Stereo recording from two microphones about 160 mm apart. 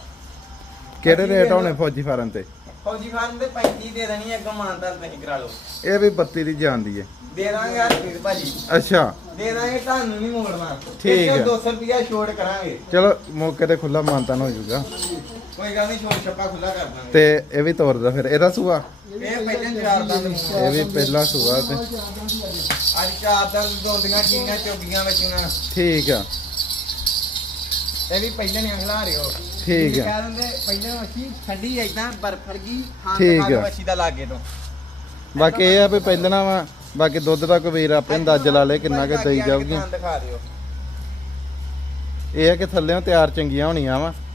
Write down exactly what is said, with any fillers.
ਕਿਹੜੇ ਰੇਟ ਹੋਣੇ ਫੌਜੀ ਫਾਰਮ ਤੇ? ਫੌਜੀ ਫਾਰਮ ਤੇ ਪੈਂਤੀ ਦੇ ਦੇਣੀ ਅੱਗੋਂ ਮਾਨਦਾਰ ਨਹੀਂ ਕਰਾ ਲਓ। ਇਹ ਵੀ ਬੱਤੀ ਦੀ ਜਾਂਦੀ ਹੈ। ਦੇ ਦਾਂਗੇ ਯਾਰ ਵੀਰ ਭਾਜੀ। ਅੱਛਾ ਦੇ ਦਾਂਗੇ, ਤੁਹਾਨੂੰ ਨਹੀਂ ਮੋੜਨਾ। ਠੀਕ ਹੈ ਦੋ ਸੌ ਰੁਪਿਆ ਛੋੜ ਕਰਾਂਗੇ। ਚਲੋ ਮੌਕੇ ਤੇ ਖੁੱਲਾ ਮਾਨਤਾਨ ਹੋ ਜਾਊਗਾ, ਕੋਈ ਗੱਲ ਨਹੀਂ, ਛੋੜ ਛੱਪਾ ਖੁੱਲਾ ਕਰ ਦਾਂਗੇ। ਤੇ ਇਹ ਵੀ ਤੋਰਦਾ ਫਿਰ ਇਹਦਾ ਸੂਆ? ਇਹ ਪਹਿਲਾਂ ਚਾਰ ਦੰਦ, ਇਹ ਵੀ ਪਹਿਲਾ ਸੂਆ ਤੇ ਅੱਜ ਚਾਰ ਦੰਦ ਦੋਂਦੀਆਂ ਠੀਆਂ ਚੋਗੀਆਂ ਵਿੱਚੀਆਂ। ਠੀਕ ਆ, ਇਹ ਵੀ ਪਹਿਲਾਂ ਨਹੀਂ ਖਲਾ ਰਹੇ ਹੋ। ਠੀਕ ਹੈ, ਕਹਿ ਦਿੰਦੇ ਪਹਿਲਾਂ ਅਸੀਂ ਠੰਡੀ ਐਦਾਂ ਬਰਫ ਵਰਗੀ ਖਾਣ ਦੇ ਮੱਛੀ ਦਾ ਲਾਗੇ ਤੋਂ। ਬਾਕੀ ਇਹ ਆ ਵੀ ਪਹਿਲਾਂ ਵਾ, ਬਾਕੀ ਦੁੱਧ ਦਾ ਕੋਈ ਵੀਰ ਆਪੇ ਅੰਦਾਜ਼ਾ ਲਾ ਲੇ ਕਿੰਨਾ ਕੁ ਦੇਈ ਜਾਊਗੀ। ਇਹ ਆ ਕਿ ਥੱਲੇੋਂ ਤਿਆਰ ਚੰਗੀਆਂ ਹੋਣੀਆਂ ਵਾ।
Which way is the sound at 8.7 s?
15° left (ahead or behind).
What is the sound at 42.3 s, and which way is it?
Speech, 15° left (ahead or behind).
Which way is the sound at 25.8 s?
20° left (ahead or behind).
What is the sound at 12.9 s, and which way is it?
A man's voice, 15° left (ahead or behind).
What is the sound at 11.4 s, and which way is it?
Speech, 40° left (ahead or behind).